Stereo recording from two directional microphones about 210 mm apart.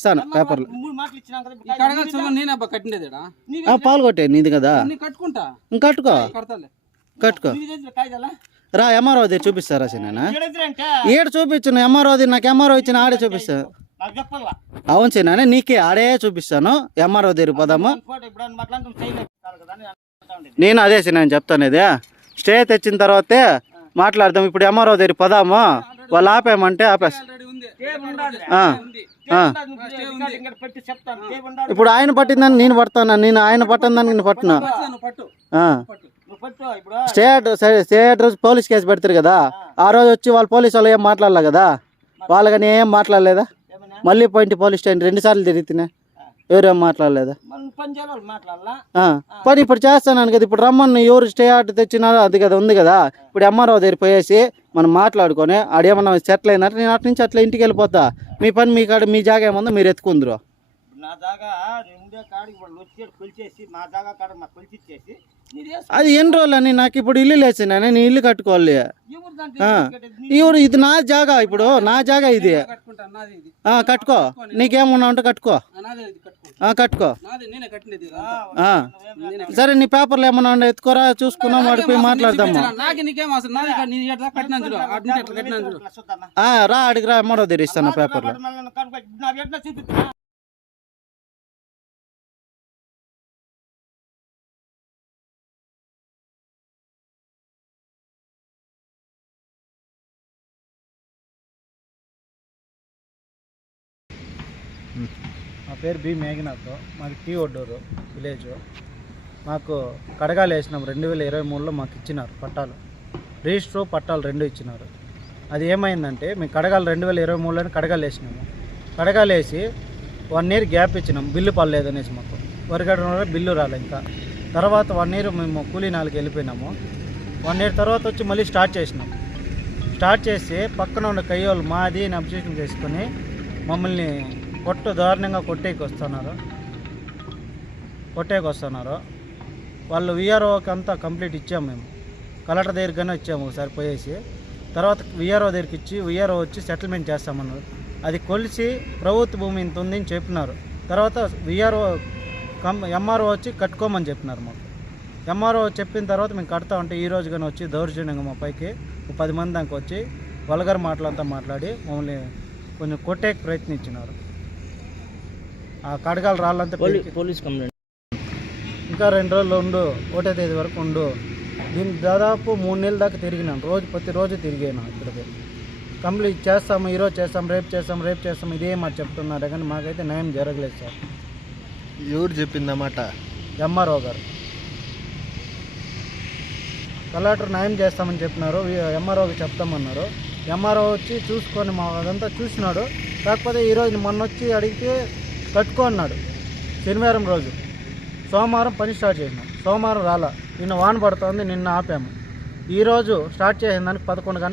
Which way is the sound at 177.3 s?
10° right (ahead or behind).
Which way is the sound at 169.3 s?
10° right (ahead or behind).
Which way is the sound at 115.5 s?
Centre (ahead or behind).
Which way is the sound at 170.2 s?
20° right (ahead or behind).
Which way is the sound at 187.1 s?
15° right (ahead or behind).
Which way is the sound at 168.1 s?
55° right (ahead or behind).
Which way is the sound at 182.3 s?
15° right (ahead or behind).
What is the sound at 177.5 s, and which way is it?
Speech, 25° right (ahead or behind).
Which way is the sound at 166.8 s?
45° left (ahead or behind).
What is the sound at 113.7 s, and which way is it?
Speech, 5° right (ahead or behind).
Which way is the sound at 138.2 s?
Centre (ahead or behind).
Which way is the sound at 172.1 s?
20° right (ahead or behind).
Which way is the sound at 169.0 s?
20° right (ahead or behind).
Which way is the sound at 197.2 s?
10° right (ahead or behind).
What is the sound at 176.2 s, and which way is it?
Speech, 25° right (ahead or behind).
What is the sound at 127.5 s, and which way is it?
Speech, 5° left (ahead or behind).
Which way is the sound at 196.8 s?
20° right (ahead or behind).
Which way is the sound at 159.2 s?
Centre (ahead or behind).